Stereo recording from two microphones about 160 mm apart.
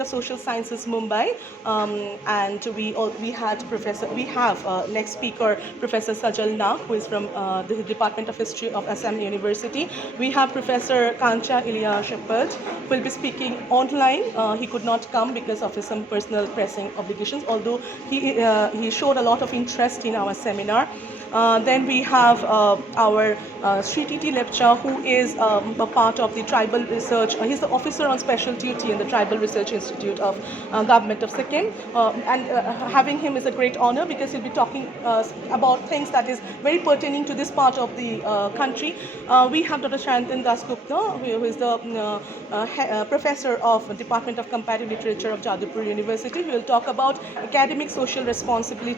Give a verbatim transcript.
Social Sciences Mumbai, um, and we all, we had Professor we have uh, next speaker Professor Sajal Nag, who is from uh, the Department of History of Assam University. We have Professor Kancha Ilya Shepherd, who will be speaking online. Uh, he could not come because of his some personal pressing obligations, although he uh, he showed a lot of interest in our seminar. Uh, then we have uh, our uh, Sri T T Lepcha, who is um, a part of the tribal research. Uh, he's the officer on special duty in the Tribal Research Institute of uh, Government of Sikkim. Uh, and uh, having him is a great honor because he'll be talking uh, about things that is very pertaining to this part of the uh, country. Uh, we have Doctor Shayantan Dasgupta, who is the uh, uh, uh, professor of the Department of Comparative Literature of Jadavpur University. He will talk about academic social responsibility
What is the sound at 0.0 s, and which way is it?
A woman's voice, 15° left (ahead or behind).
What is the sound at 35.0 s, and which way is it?
A woman's voice, 15° left (ahead or behind).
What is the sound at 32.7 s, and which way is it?
A woman's voice, 10° left (ahead or behind).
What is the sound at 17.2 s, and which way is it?
Speech, 20° left (ahead or behind).